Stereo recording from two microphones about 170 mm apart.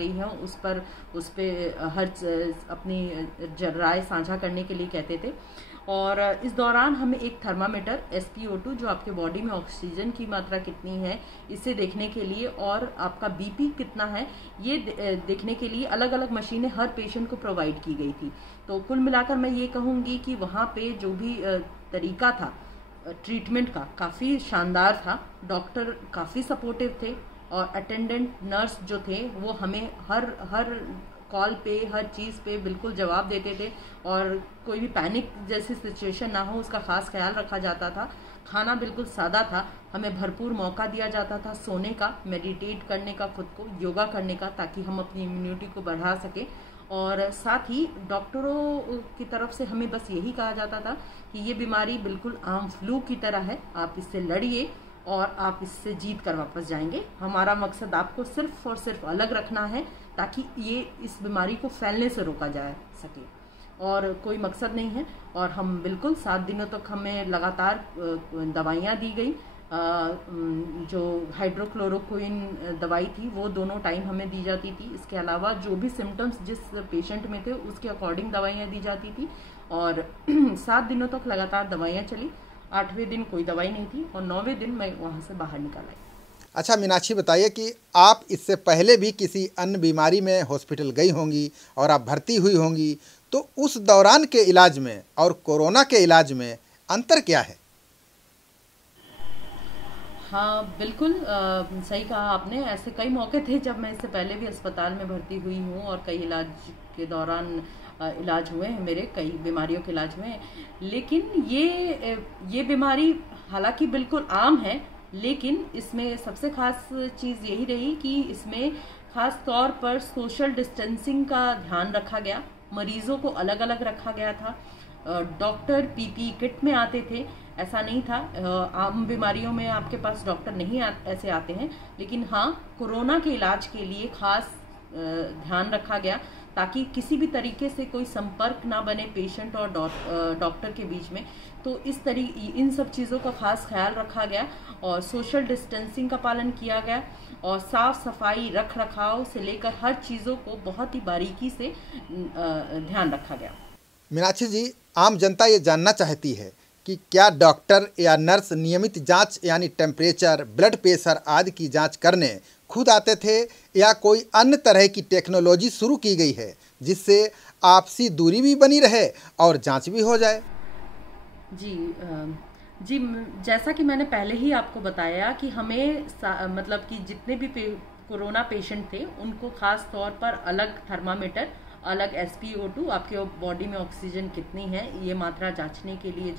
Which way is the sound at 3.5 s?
15° right (ahead or behind).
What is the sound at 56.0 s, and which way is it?
A woman's voice, 15° right (ahead or behind).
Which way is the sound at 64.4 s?
20° right (ahead or behind).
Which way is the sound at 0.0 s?
15° right (ahead or behind).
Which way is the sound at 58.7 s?
15° right (ahead or behind).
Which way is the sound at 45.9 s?
15° right (ahead or behind).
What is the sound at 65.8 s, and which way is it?
A woman's voice, 15° right (ahead or behind).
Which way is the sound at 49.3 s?
15° right (ahead or behind).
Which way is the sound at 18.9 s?
15° right (ahead or behind).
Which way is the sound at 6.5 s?
15° right (ahead or behind).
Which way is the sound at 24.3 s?
15° right (ahead or behind).